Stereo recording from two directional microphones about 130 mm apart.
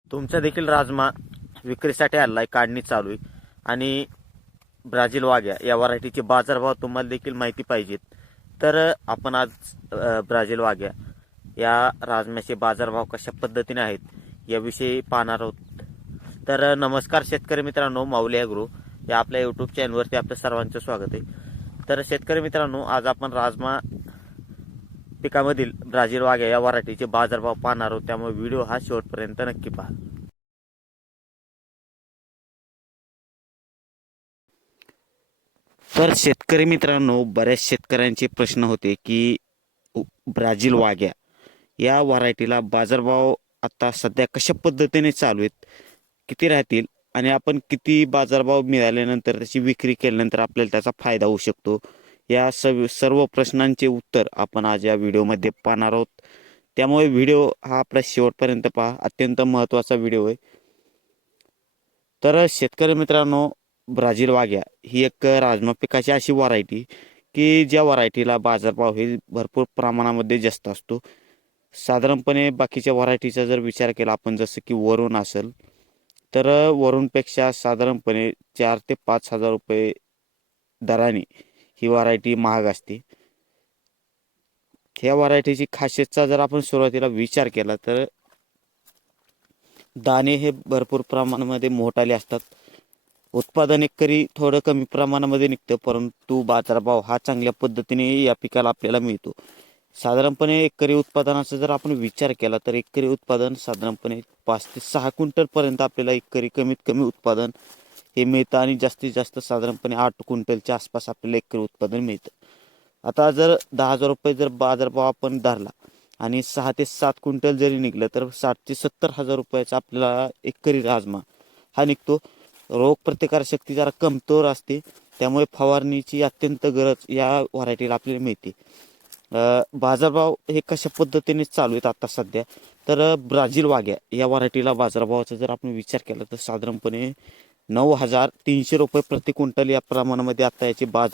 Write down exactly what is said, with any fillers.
तुमचा देखील राजमा विक्रीसाठी आलाय, काढणी चालू आहे आणि ब्राझील वाघ्या या व्हरायटीचे बाजारभाव तुम्हाला देखील माहिती पाहिजेत, तर आपण आज ब्राझील वाघ्या या राजम्याचे बाजारभाव कशा पद्धतीने आहेत याविषयी पाहणार आहोत। तर नमस्कार शेतकरी मित्रांनो, माऊली ॲग्रो या आपल्या यूट्यूब चॅनलवरती आपलं सर्वांचं स्वागत आहे। तर शेतकरी मित्रांनो, आज आपण राजमा पिकामधील ब्राझील वाघ्या या व्हरायटीचे बाजारभाव पाहणार आहोत, त्यामुळे व्हिडिओ हा शेवटपर्यंत नक्की पहा। तर शेतकरी मित्रांनो, बऱ्याच शेतकऱ्यांचे प्रश्न होते की ब्राझील वाघ्या या व्हरायटीला बाजारभाव आता सध्या कशा पद्धतीने चालू आहेत, किती राहतील आणि आपण किती बाजारभाव मिळाल्यानंतर त्याची विक्री केल्यानंतर आपल्याला त्याचा फायदा होऊ शकतो, या सर्व प्रश्नांचे उत्तर आपण आज या व्हिडिओमध्ये पाहणार आहोत। त्यामुळे व्हिडिओ हा आपल्या शेवटपर्यंत पहा, अत्यंत महत्त्वाचा व्हिडिओ आहे। तर शेतकरी मित्रांनो, ब्राझील वाघ्या ही एक राजमा पिकाची अशी व्हरायटी की ज्या व्हरायटीला बाजारभाव हे भरपूर प्रमाणामध्ये जास्त असतो। साधारणपणे बाकीच्या व्हरायटीचा जर विचार केला आपण, जसं की वरुण असेल तर वरुणपेक्षा साधारणपणे चार ते पाच हजार रुपये दराने ही व्हरायटी महाग असते। ह्या व्हरायटीची खासियतचा जर आपण सुरुवातीला विचार केला तर दाणे हे भरपूर प्रमाणामध्ये मोठाले असतात, उत्पादन एकरी थोडं कमी प्रमाणामध्ये निघतं, परंतु बाजारभाव हा चांगल्या पद्धतीने या पिकाला आपल्याला मिळतो। साधारणपणे एकरी उत्पादनाचा जर आपण विचार केला तर एकरी उत्पादन साधारणपणे पाच ते सहा क्विंटल पर्यंत आपल्याला एकरी कमीत कमी उत्पादन हे मिळतं आणि जास्तीत जास्त साधारणपणे आठ क्विंटलच्या आसपास आपल्याला एकरी उत्पादन मिळतं। आता जर दहा हजार रुपये जर बाजारभाव आपण धरला आणि सहा ते सात क्विंटल जरी निघलं तर साठ ते सत्तर हजार रुपयाचा आपल्याला एकरी राजमा हा निघतो। रोग प्रतिकार शक्ती जरा कमतोर असते, त्यामुळे फवारणीची अत्यंत गरज या व्हरायटीला आपल्याला मिळते। बाजारभाव हे कशा पद्धतीने चालू आहेत आता सध्या, तर ब्राझील वाघ्या या व्हरायटीला बाजारभावाचा जर आपण विचार केला तर साधारणपणे नऊ हजार तीनशे रुपये प्रति क्विंटल या प्रमाणामध्ये आता याचे बाजार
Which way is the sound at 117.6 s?
30° right (ahead or behind).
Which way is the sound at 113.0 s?
30° right (ahead or behind).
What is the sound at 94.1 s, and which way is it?
Speech, 45° right (ahead or behind).